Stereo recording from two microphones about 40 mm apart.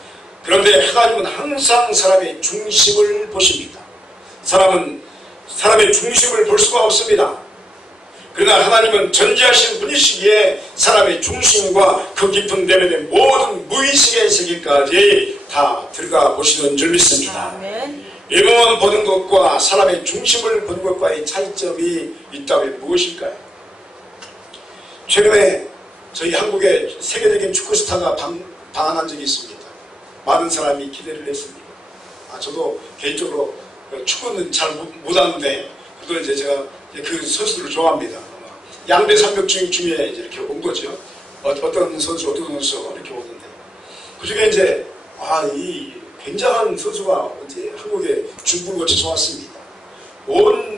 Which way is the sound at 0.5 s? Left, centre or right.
Centre.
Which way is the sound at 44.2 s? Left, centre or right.
Centre.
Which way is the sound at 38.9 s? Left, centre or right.
Centre.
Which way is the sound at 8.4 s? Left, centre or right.
Centre.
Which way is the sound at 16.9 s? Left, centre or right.
Centre.